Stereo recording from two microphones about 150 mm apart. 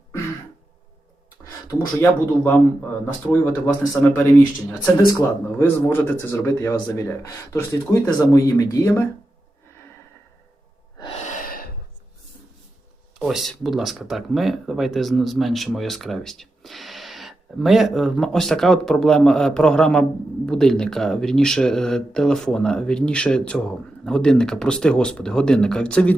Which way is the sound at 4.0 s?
15° left (ahead or behind).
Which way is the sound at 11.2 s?
55° left (ahead or behind).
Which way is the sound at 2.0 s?
15° left (ahead or behind).